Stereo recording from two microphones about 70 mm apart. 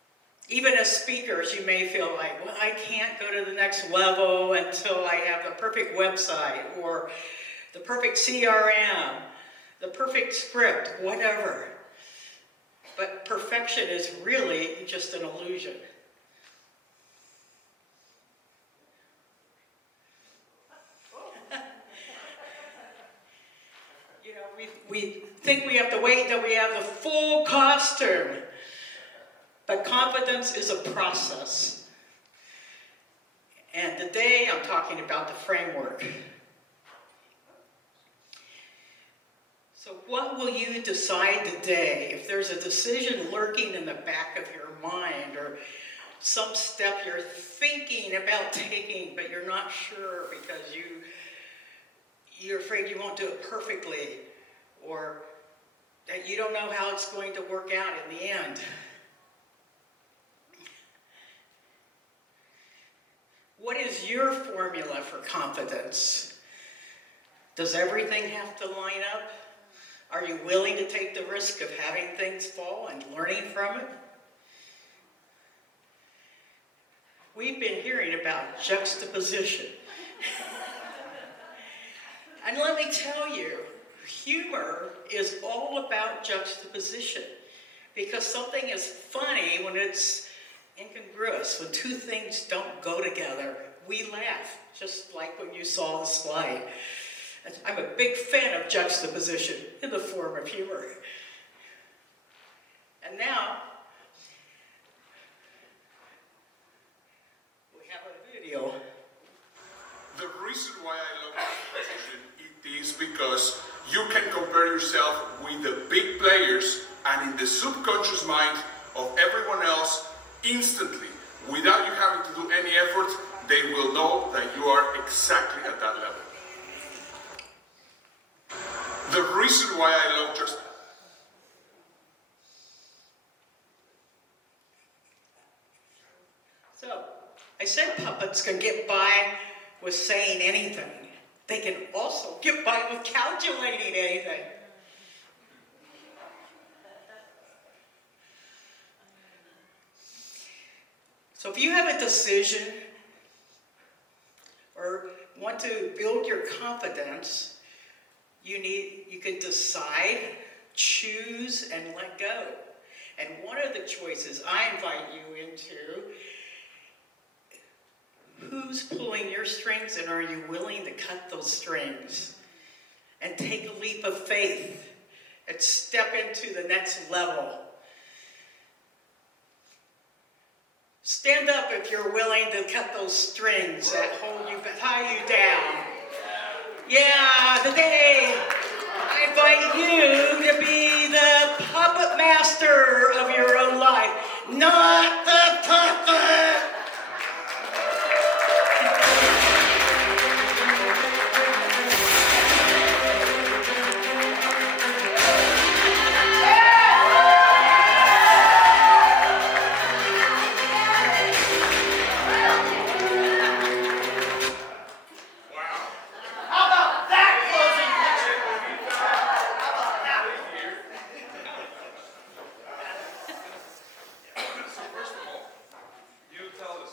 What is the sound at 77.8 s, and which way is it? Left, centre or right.
A man's voice, centre.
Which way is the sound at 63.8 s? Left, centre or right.
Centre.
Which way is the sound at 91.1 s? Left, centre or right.
Centre.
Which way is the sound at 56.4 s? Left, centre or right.
Centre.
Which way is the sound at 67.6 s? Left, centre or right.
Centre.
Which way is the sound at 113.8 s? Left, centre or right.
Centre.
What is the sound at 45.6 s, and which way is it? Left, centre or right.
A man's voice, centre.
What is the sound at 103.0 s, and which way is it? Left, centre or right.
A man's voice, centre.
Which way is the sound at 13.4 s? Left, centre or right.
Centre.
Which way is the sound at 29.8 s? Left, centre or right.
Centre.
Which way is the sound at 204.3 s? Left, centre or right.
Centre.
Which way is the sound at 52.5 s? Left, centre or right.
Centre.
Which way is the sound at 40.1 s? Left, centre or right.
Centre.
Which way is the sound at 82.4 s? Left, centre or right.
Centre.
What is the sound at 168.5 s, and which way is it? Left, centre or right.
A man's voice, centre.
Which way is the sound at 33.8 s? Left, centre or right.
Centre.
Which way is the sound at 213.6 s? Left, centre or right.
Centre.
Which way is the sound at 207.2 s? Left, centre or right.
Centre.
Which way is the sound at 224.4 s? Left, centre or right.
Centre.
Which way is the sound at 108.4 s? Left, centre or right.
Centre.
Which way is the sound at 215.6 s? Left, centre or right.
Centre.